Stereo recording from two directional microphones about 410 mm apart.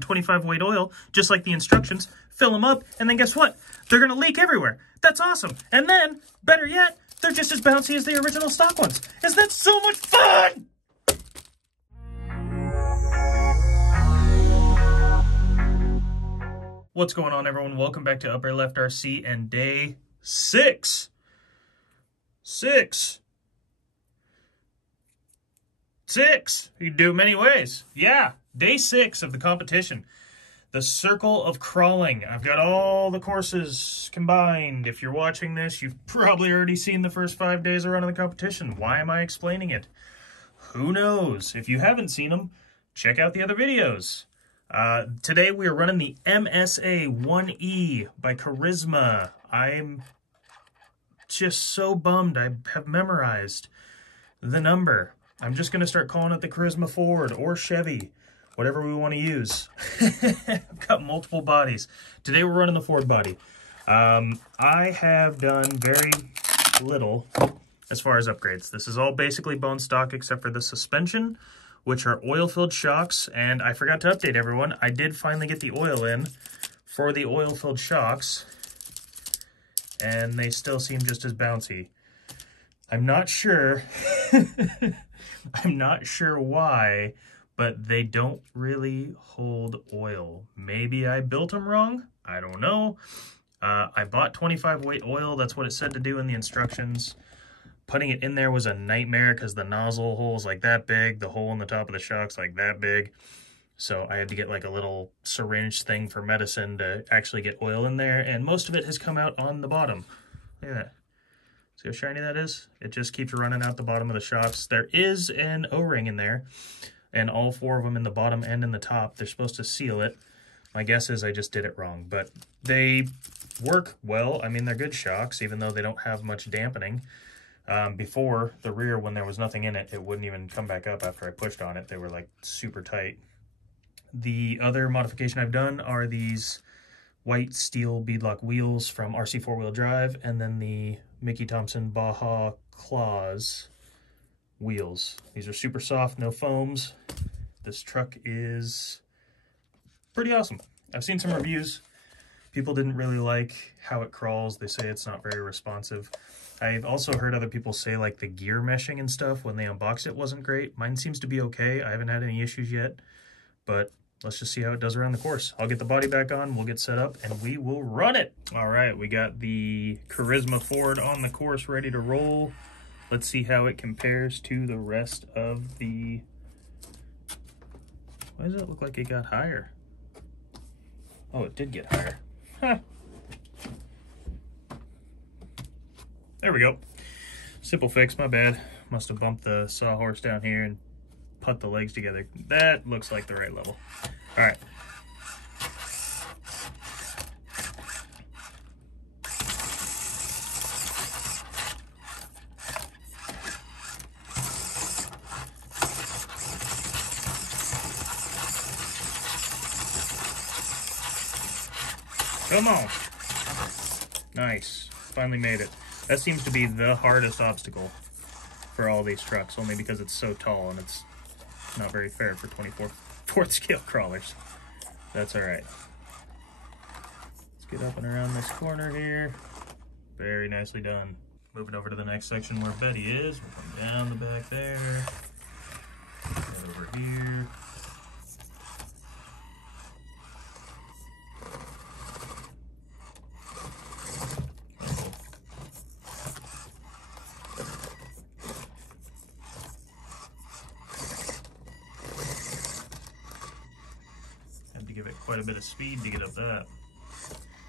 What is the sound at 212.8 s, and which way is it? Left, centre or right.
Filing, centre.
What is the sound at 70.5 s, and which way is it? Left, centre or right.
Speech, centre.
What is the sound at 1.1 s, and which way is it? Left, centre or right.
A man's voice, centre.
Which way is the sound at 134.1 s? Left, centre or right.
Centre.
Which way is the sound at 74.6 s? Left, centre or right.
Centre.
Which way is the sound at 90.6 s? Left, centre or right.
Centre.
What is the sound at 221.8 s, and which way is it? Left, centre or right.
Speech, left.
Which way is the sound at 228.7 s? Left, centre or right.
Left.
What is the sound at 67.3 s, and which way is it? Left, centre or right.
Speech, centre.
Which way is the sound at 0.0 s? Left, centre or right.
Right.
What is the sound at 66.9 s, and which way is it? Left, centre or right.
Speech, centre.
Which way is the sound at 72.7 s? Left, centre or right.
Centre.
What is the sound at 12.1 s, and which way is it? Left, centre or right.
Music, centre.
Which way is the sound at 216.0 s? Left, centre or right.
Left.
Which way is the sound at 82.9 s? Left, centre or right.
Centre.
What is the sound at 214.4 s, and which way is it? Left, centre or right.
Speech, left.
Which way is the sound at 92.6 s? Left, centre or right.
Centre.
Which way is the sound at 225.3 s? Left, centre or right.
Left.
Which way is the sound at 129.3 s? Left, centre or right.
Centre.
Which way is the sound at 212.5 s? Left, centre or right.
Left.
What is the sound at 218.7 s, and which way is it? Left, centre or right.
Speech, left.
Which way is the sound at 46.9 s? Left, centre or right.
Centre.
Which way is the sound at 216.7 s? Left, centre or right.
Left.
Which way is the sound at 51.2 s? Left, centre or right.
Centre.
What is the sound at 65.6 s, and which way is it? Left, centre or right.
Speech, centre.